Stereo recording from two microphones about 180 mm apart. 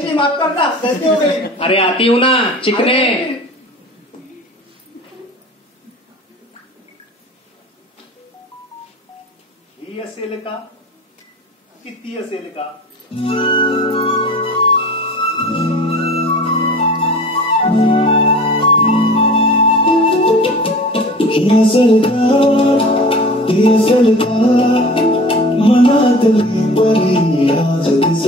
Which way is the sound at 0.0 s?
25° left (ahead or behind).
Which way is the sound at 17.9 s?
35° left (ahead or behind).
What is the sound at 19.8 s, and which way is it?
Music, 30° left (ahead or behind).